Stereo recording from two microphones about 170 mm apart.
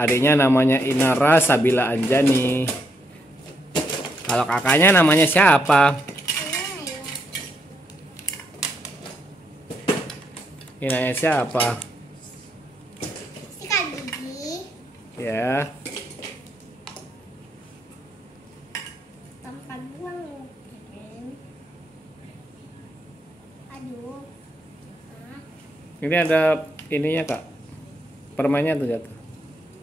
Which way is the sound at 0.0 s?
15° left (ahead or behind).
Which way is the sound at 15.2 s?
15° left (ahead or behind).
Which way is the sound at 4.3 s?
5° left (ahead or behind).